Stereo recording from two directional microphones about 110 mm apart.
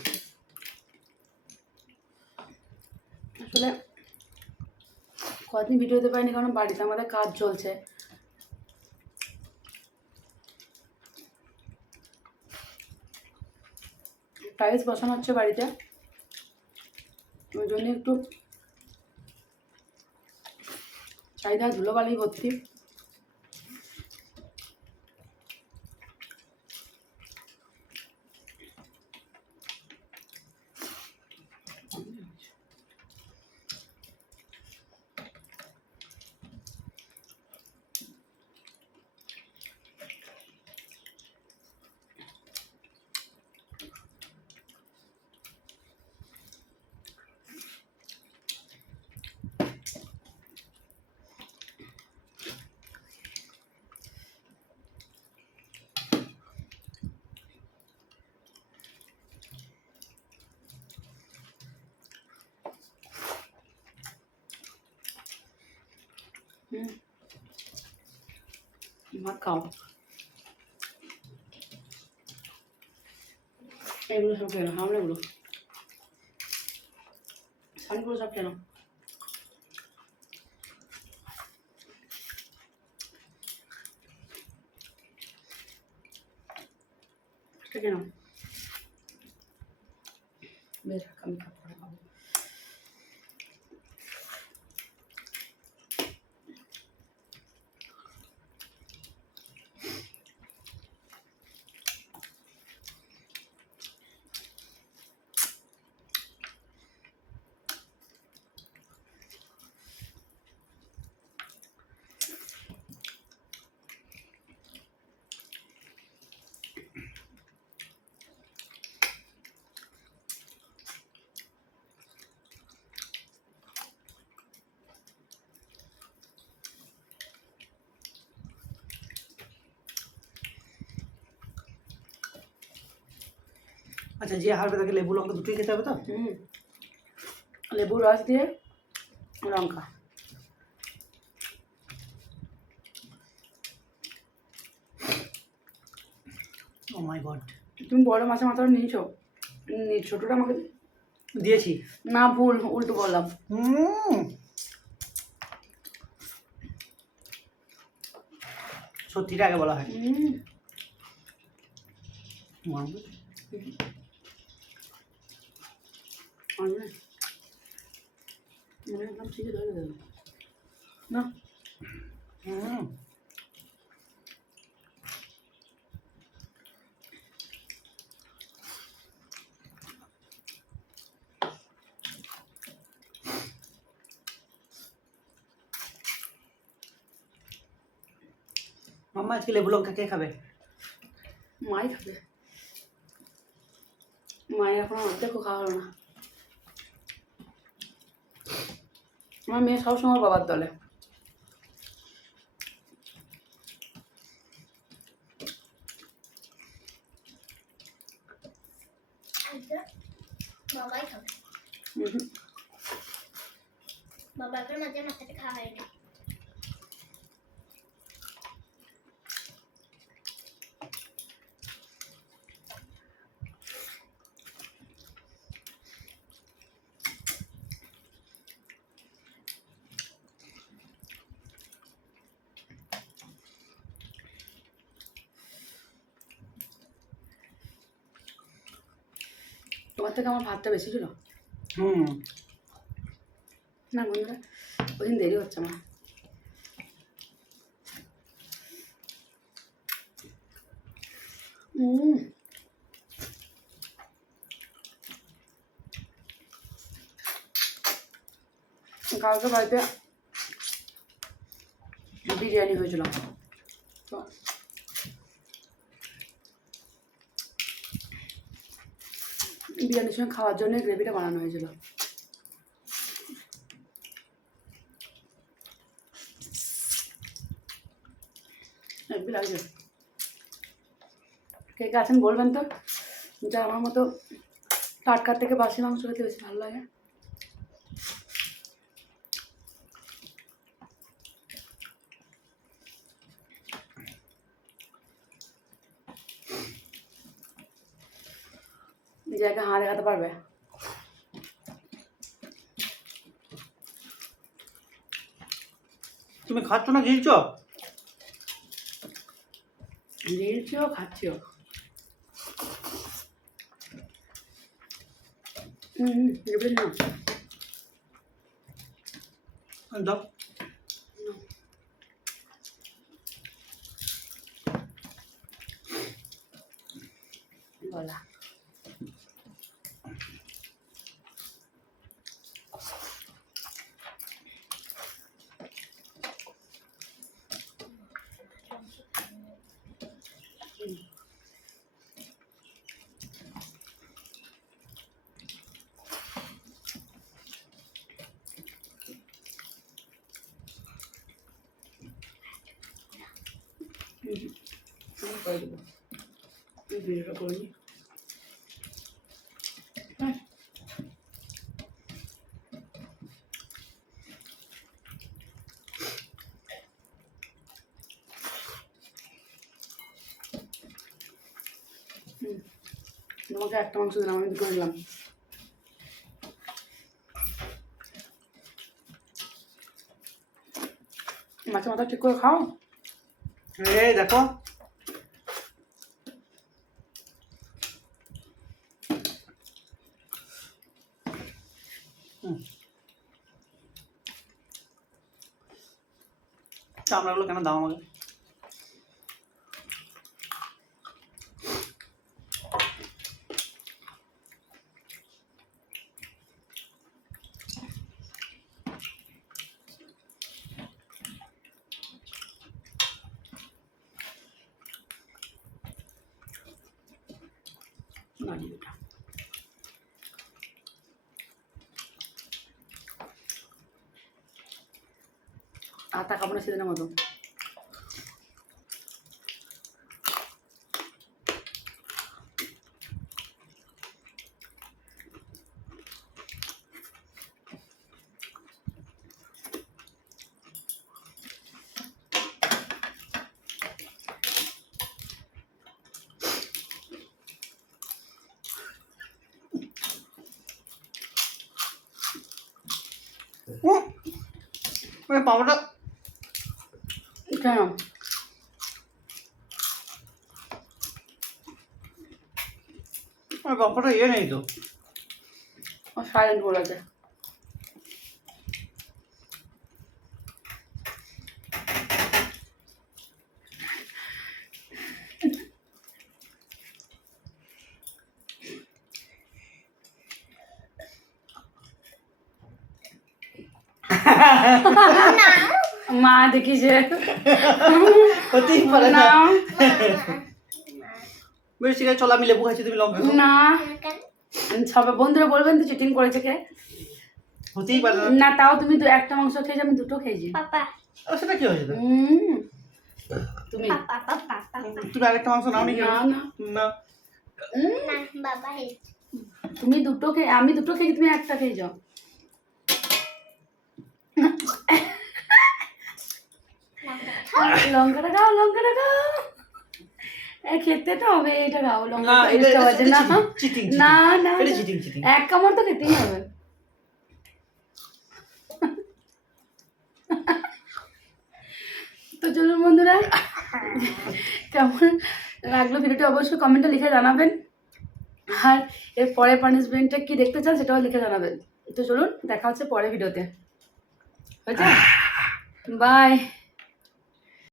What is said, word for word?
আসলে কদিন ভিডিও দিতে পারিনি কারণ বাড়িতে আমাদের কাজ চলছে। টাইলস বসানো হচ্ছে বাড়িতে, ওই জন্য একটু চাহিদা ধুলোবালি ভর্তি। মা খাও, এগুলো সব খেয়ে নাও, হামলে এগুলো সানগুলো সব খেয়ে নাও। খেয়ে নাও, বেশ আমি খাবো খাবো। আচ্ছা, যে হারবে তাকে লেবু লঙ্কা দুটোই খেতে হবে তো? হুম, লেবু রস দিয়ে লঙ্কা। ও মাই গড, তুমি বড় মাছের মাথাটা নিয়েছো? ছোটোটা আমাকে দিয়েছি না, ভুল উল্টো বললাম। হুম, সত্যিটা আগে বলা হয়। হুম, ঠিক আছে না। হুম, মাম্মা আজকে লেবু লঙ্কা কে খাবে? মাই খাবে। মায়ের এখন অর্ধেকও খাওয়া হলো না। আমার মেয়ে সবসময় বাবার দলে। বাবাই খাবে। বাবাকে মাঝে মাথাতে খাওয়া হয় না। তোমার থেকে আমার ভাতটা বেশি ছিল। হুম, না বন্ধুরা, ওই দিন দেরি হচ্ছে আমার। হুম, কালকে বাড়িতে বিরিয়ানি হয়েছিল, তো বিরিয়ানির সঙ্গে খাওয়ার জন্য গ্রেভিটা বানানো হয়েছিল। লাগছে কে কে আছেন বলবেন তো, যা আমার মতো টাটকার থেকে বাসি মাংস খেতে বেশি ভালো লাগে। নিজেকে হাঁ দেখাতে পারবে? তুমি খাচ্ছ না গিলছ? গিলছ খাচ্ছ? হুম এবার না দাও। বলা ভিডিওটা করে নি। তোমাকে একটা মাংস দিলাম, আমি দুটো দিলাম। মাছের মাথা ঠিক করে খাও। এই দেখো চামড়াগুলো কেন দাও আমাকে? আর টাকা পড়ে সেদিনের মতো পাওয়াটা কেন পাপাটা ইয়ে নেই তো, সাইলেন্ট বলে আছে। মা দেখিছে না বেশ ঠিক আছে, চলো আমি লেবু খাচ্ছি, তুমি লঙ্কা না। সবাই বন্ধুরা বলবেন তো চিটিং করেছে কে? হতেই পারে না। তাও তুমি তো একটা মাংস খেয়েছো, আমি দুটো খেয়েছি। পাপা সেটা কি হয়েছে? হুম তুমি তুমি আরেকটা মাংস নাও নি? না না বাবা তুমি দুটো খেয়ে, আমি দুটো খেয়েছি, তুমি একটা খেয়ে যাও। লঙ্কাটা খাও, লঙ্কাটা খাও, খেতে তো হবে। এটা খাও, লঙ্কা না না এক কামড় তো খেতেই হবে। তো চলুন বন্ধুরা, কেমন লাগলো ভিডিওটি অবশ্যই কমেন্টে লিখে জানাবেন, আর এর পরে পানিশমেন্টটা কি দেখতে চান সেটাও লিখে জানাবেন। তো চলুন দেখা হচ্ছে পরে ভিডিওতে। বাই।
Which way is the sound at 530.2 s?
25° left (ahead or behind).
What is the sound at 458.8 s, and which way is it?
Toothbrush, 30° right (ahead or behind).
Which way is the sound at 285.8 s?
30° left (ahead or behind).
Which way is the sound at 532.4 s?
25° left (ahead or behind).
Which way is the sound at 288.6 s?
30° right (ahead or behind).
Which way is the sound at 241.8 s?
5° right (ahead or behind).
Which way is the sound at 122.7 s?
30° right (ahead or behind).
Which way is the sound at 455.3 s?
15° right (ahead or behind).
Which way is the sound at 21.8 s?
40° left (ahead or behind).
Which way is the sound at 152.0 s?
25° left (ahead or behind).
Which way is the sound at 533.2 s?
30° right (ahead or behind).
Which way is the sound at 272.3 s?
35° right (ahead or behind).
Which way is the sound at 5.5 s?
35° left (ahead or behind).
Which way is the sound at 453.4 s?
45° left (ahead or behind).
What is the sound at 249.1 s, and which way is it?
Camera, 30° right (ahead or behind).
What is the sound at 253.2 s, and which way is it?
Bathtub, 25° right (ahead or behind).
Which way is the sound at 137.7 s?
30° left (ahead or behind).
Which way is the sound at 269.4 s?
35° right (ahead or behind).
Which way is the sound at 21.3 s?
35° left (ahead or behind).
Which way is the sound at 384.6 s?
40° right (ahead or behind).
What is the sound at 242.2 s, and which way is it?
Bathtub, 30° right (ahead or behind).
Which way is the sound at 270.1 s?
25° left (ahead or behind).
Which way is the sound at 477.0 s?
75° left (ahead or behind).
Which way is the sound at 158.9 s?
10° right (ahead or behind).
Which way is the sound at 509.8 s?
20° left (ahead or behind).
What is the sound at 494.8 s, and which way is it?
Speech, 25° left (ahead or behind).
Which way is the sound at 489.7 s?
25° right (ahead or behind).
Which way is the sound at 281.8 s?
30° left (ahead or behind).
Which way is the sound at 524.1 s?
35° left (ahead or behind).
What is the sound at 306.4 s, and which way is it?
Speech, 15° right (ahead or behind).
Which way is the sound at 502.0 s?
35° left (ahead or behind).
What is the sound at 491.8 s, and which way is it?
A man's voice, 25° right (ahead or behind).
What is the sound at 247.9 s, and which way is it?
Rub, 30° right (ahead or behind).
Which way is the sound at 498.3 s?
15° left (ahead or behind).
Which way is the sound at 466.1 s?
30° left (ahead or behind).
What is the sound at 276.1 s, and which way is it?
Bathtub, 35° right (ahead or behind).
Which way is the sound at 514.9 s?
30° left (ahead or behind).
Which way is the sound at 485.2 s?
15° right (ahead or behind).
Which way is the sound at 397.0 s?
20° right (ahead or behind).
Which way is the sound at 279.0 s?
35° left (ahead or behind).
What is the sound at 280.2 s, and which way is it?
Water, 35° right (ahead or behind).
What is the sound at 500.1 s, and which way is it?
A woman's voice, 20° left (ahead or behind).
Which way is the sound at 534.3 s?
25° left (ahead or behind).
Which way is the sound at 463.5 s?
20° right (ahead or behind).